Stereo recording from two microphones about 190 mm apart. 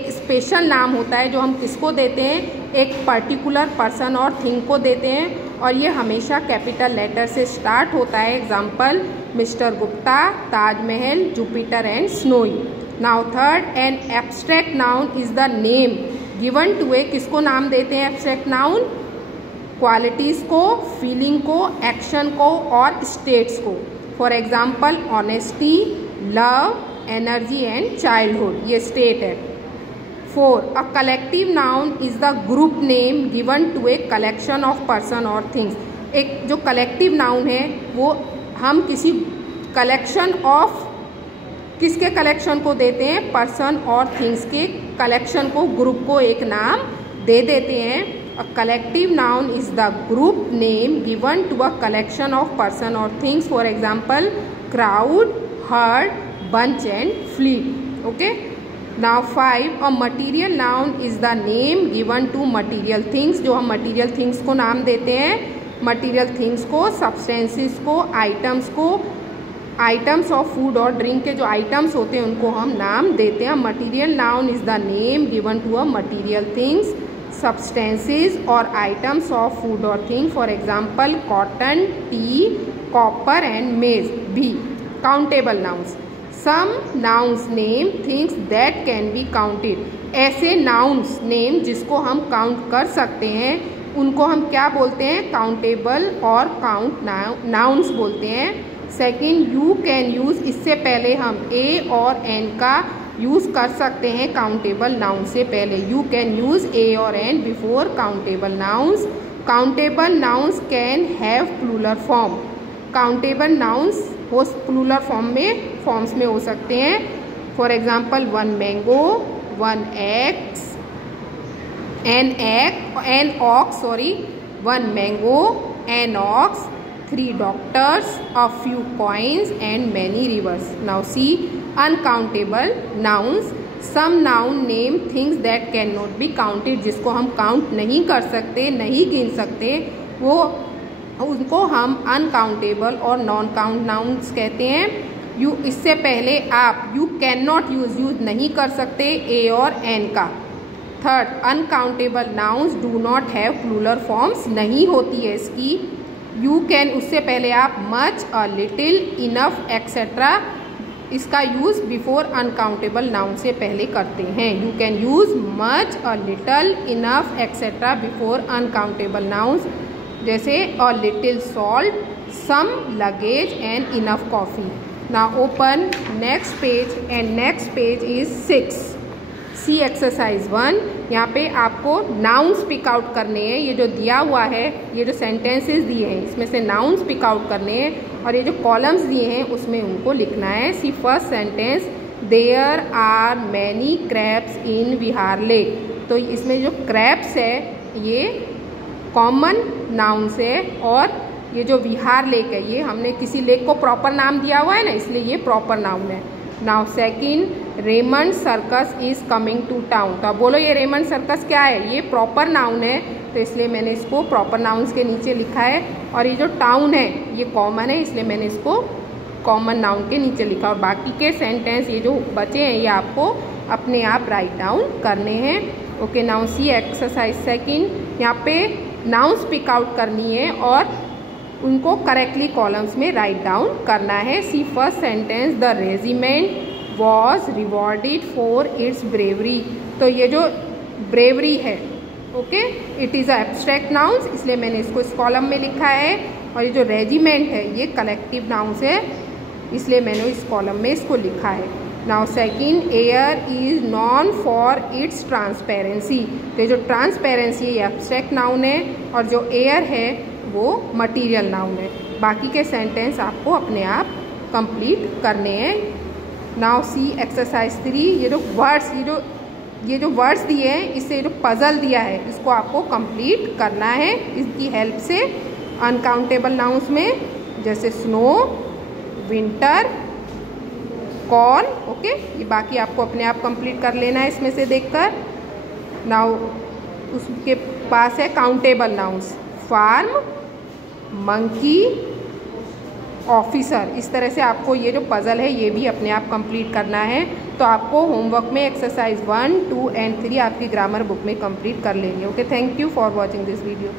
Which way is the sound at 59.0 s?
15° right (ahead or behind).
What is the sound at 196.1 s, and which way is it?
A woman's voice, 10° right (ahead or behind).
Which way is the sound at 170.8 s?
15° right (ahead or behind).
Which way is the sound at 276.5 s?
10° right (ahead or behind).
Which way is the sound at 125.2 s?
15° right (ahead or behind).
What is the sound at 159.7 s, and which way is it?
A woman's voice, 5° left (ahead or behind).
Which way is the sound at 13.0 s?
10° right (ahead or behind).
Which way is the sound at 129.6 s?
15° right (ahead or behind).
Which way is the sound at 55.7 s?
10° right (ahead or behind).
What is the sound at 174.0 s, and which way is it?
A woman's voice, 15° right (ahead or behind).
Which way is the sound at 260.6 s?
10° right (ahead or behind).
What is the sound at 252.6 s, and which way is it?
A woman's voice, 15° right (ahead or behind).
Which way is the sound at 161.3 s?
15° right (ahead or behind).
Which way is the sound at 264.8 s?
15° right (ahead or behind).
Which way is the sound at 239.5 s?
10° right (ahead or behind).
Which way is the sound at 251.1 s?
10° right (ahead or behind).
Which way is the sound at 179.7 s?
10° right (ahead or behind).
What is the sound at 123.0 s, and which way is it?
A woman's voice, 15° right (ahead or behind).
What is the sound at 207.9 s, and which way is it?
A woman's voice, 10° right (ahead or behind).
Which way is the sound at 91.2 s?
15° right (ahead or behind).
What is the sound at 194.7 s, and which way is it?
A woman's voice, 10° right (ahead or behind).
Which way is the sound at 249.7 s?
15° right (ahead or behind).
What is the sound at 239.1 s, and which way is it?
A woman's voice, 10° left (ahead or behind).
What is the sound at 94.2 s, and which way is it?
A woman's voice, 10° right (ahead or behind).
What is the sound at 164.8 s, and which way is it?
A woman's voice, 15° right (ahead or behind).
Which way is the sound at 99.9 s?
15° right (ahead or behind).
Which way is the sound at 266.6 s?
15° right (ahead or behind).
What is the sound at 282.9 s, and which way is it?
A woman's voice, 15° right (ahead or behind).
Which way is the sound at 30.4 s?
15° right (ahead or behind).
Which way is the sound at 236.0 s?
10° right (ahead or behind).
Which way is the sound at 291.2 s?
15° right (ahead or behind).